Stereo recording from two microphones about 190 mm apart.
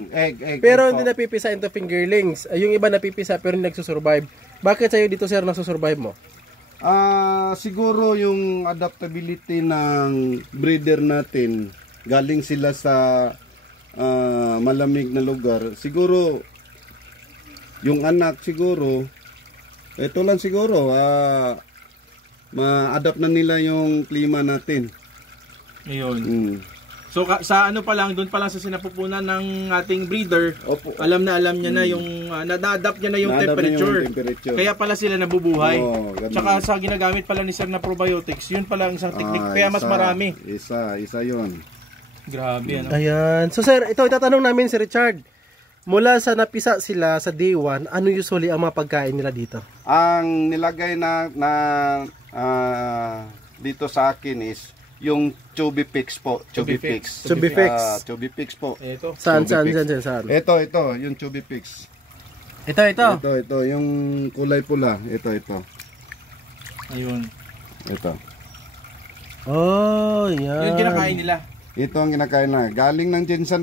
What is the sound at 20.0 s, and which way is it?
Speech, 40° left (ahead or behind).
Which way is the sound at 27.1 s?
30° right (ahead or behind).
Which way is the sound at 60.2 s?
45° left (ahead or behind).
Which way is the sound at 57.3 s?
20° right (ahead or behind).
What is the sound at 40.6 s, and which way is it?
Speech, 45° left (ahead or behind).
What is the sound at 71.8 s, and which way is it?
Speech, 40° left (ahead or behind).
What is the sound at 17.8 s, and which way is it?
Speech, 40° left (ahead or behind).